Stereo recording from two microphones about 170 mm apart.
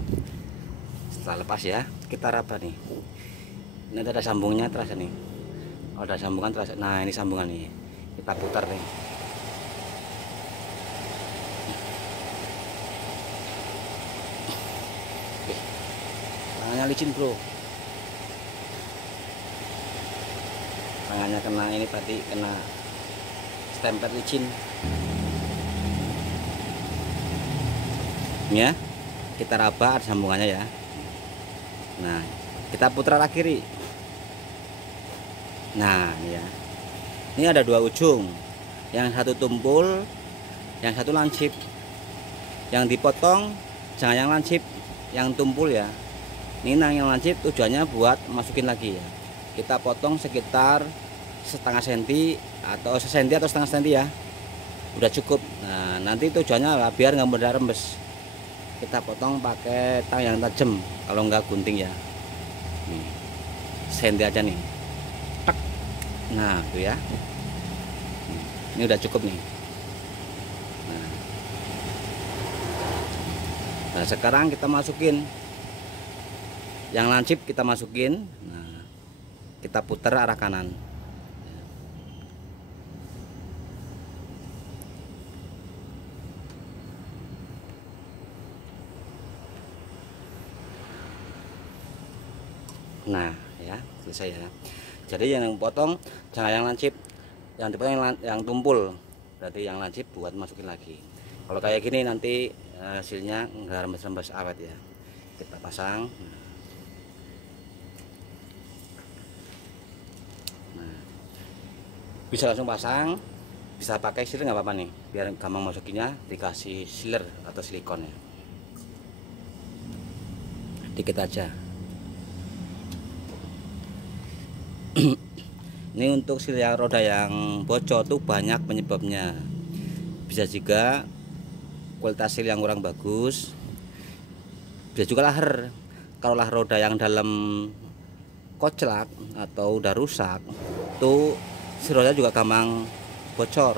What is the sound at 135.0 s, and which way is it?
Speech, 45° right (ahead or behind).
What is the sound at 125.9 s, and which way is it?
Speech, 45° right (ahead or behind).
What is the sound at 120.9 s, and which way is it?
Speech, 45° right (ahead or behind).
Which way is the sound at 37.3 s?
40° right (ahead or behind).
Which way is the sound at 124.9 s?
40° right (ahead or behind).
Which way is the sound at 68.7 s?
40° right (ahead or behind).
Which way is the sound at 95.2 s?
40° right (ahead or behind).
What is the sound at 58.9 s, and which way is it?
Speech, 45° right (ahead or behind).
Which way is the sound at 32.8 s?
45° right (ahead or behind).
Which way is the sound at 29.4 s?
45° right (ahead or behind).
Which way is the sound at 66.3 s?
45° right (ahead or behind).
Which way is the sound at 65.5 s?
40° right (ahead or behind).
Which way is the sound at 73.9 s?
45° right (ahead or behind).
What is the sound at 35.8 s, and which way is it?
Speech, 40° right (ahead or behind).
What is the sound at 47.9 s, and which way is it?
Speech, 45° right (ahead or behind).